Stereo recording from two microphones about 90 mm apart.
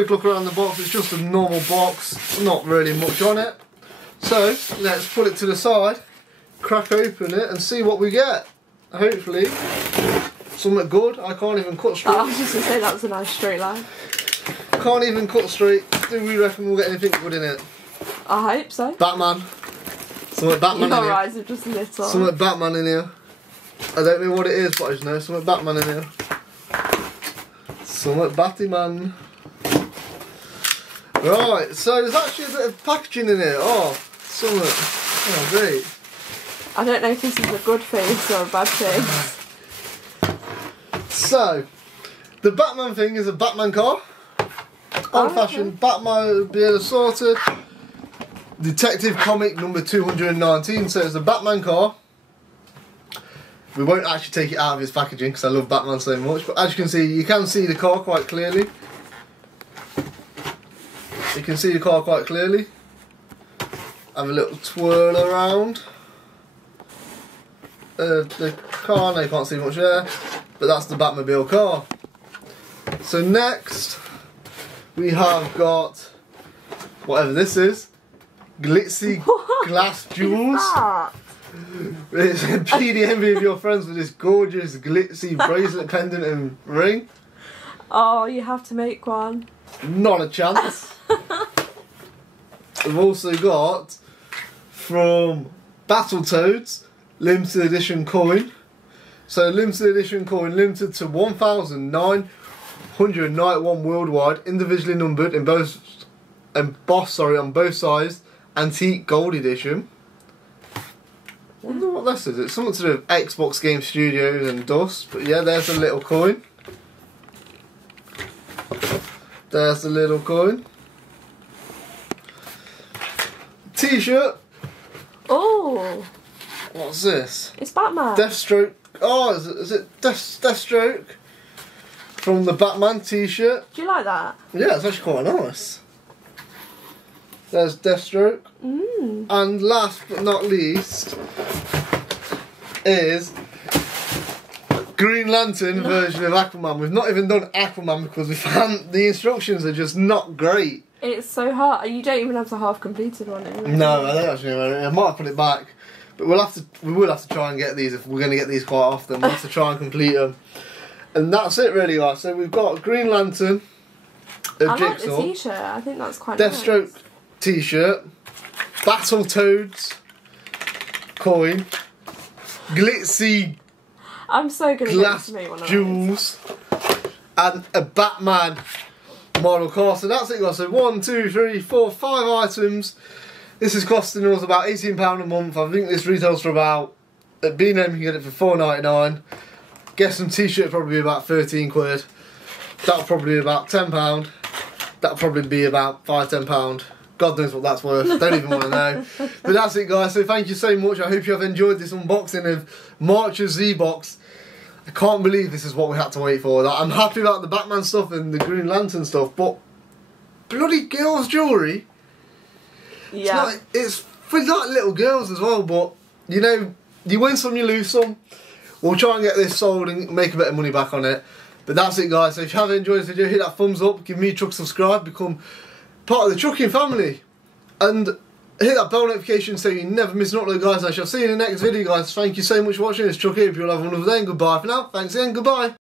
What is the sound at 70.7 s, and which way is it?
Speech, centre (ahead or behind).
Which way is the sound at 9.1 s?
20° right (ahead or behind).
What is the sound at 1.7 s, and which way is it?
Rub, 5° right (ahead or behind).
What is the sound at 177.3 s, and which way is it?
Speech, centre (ahead or behind).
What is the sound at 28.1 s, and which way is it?
Speech, 10° right (ahead or behind).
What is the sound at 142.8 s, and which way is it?
Speech, 5° right (ahead or behind).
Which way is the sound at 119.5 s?
Centre (ahead or behind).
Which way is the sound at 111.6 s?
5° left (ahead or behind).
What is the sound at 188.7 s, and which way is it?
Speech, 5° left (ahead or behind).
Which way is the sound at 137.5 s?
Centre (ahead or behind).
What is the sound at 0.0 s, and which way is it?
Speech, 5° right (ahead or behind).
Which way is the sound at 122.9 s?
20° left (ahead or behind).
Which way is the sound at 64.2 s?
Centre (ahead or behind).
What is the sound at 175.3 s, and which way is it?
Speech, 5° left (ahead or behind).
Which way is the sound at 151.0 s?
5° left (ahead or behind).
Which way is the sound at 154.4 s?
15° left (ahead or behind).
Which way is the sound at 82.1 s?
5° left (ahead or behind).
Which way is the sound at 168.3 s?
20° left (ahead or behind).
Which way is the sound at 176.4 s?
20° right (ahead or behind).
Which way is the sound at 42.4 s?
Centre (ahead or behind).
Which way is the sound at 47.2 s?
5° left (ahead or behind).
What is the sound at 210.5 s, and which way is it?
Speech, 5° right (ahead or behind).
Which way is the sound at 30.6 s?
20° left (ahead or behind).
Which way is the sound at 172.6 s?
5° right (ahead or behind).